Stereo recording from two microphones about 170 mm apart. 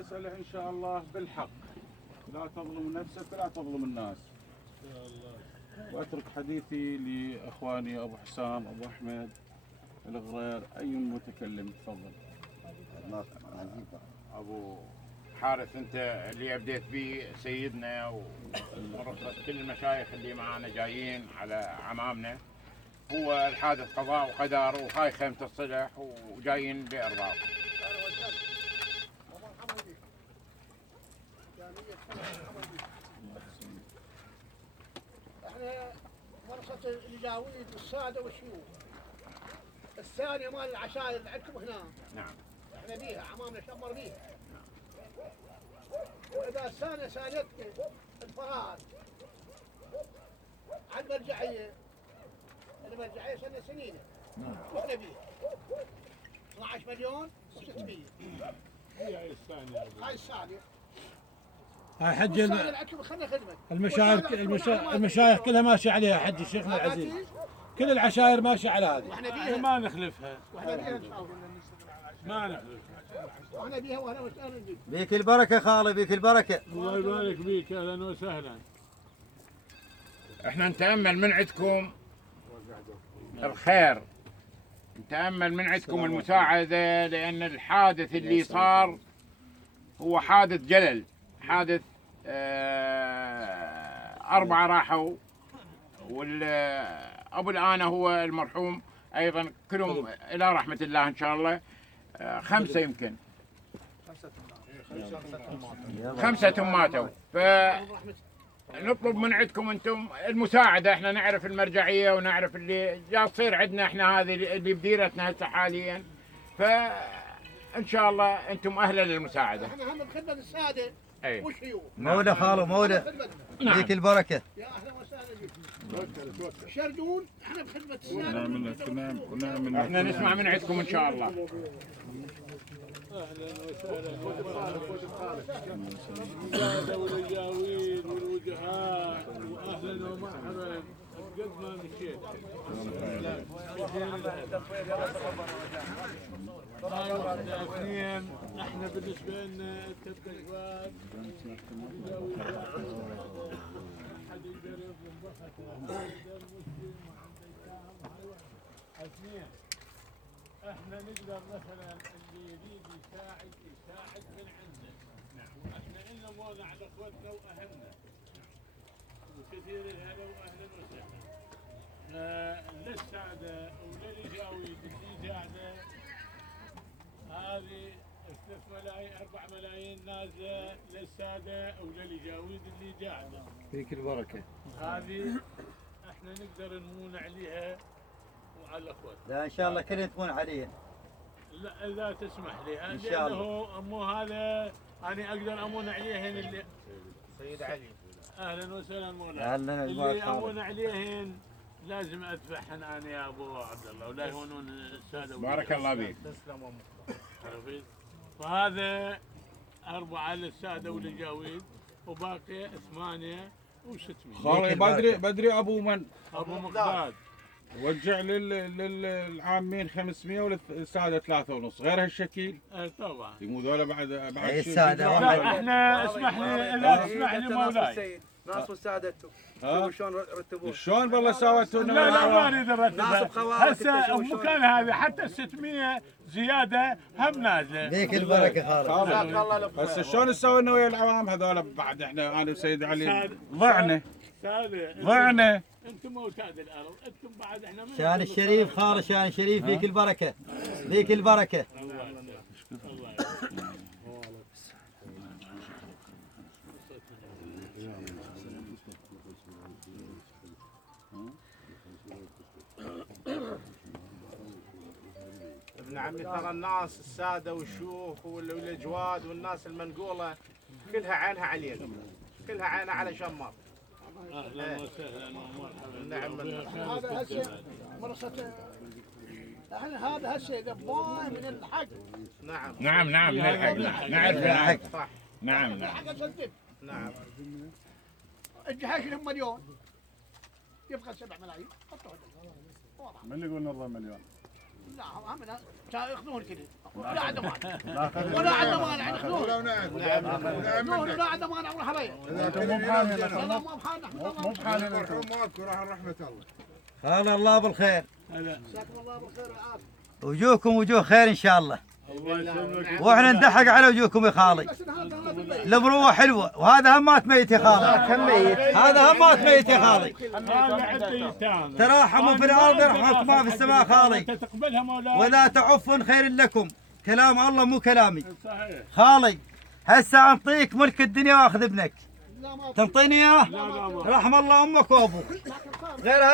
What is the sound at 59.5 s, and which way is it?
Speech, 40° right (ahead or behind).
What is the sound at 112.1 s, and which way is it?
A man's voice, 10° left (ahead or behind).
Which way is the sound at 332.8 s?
40° right (ahead or behind).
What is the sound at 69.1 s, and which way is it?
Speech, centre (ahead or behind).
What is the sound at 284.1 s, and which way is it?
Speech, 45° left (ahead or behind).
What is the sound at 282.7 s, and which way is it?
Speech, 50° left (ahead or behind).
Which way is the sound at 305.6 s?
70° left (ahead or behind).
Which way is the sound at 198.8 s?
35° right (ahead or behind).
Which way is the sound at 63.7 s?
70° left (ahead or behind).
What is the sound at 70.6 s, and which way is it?
Speech, 25° left (ahead or behind).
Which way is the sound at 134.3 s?
35° right (ahead or behind).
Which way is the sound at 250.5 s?
60° right (ahead or behind).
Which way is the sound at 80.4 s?
60° left (ahead or behind).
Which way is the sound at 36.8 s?
30° right (ahead or behind).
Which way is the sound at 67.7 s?
40° left (ahead or behind).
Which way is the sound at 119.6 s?
55° right (ahead or behind).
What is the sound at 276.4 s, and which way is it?
Speech, 35° right (ahead or behind).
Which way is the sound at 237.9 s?
55° left (ahead or behind).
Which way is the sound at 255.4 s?
Centre (ahead or behind).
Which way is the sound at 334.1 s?
50° right (ahead or behind).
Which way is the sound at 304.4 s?
30° right (ahead or behind).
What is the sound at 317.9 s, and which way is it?
Speech, 20° right (ahead or behind).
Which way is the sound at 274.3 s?
35° right (ahead or behind).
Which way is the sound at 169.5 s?
65° right (ahead or behind).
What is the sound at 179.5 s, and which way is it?
Speech, 45° right (ahead or behind).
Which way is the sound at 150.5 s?
70° left (ahead or behind).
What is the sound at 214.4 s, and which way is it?
Speech, 60° left (ahead or behind).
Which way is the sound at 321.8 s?
60° left (ahead or behind).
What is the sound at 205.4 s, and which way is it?
A man's voice, 45° left (ahead or behind).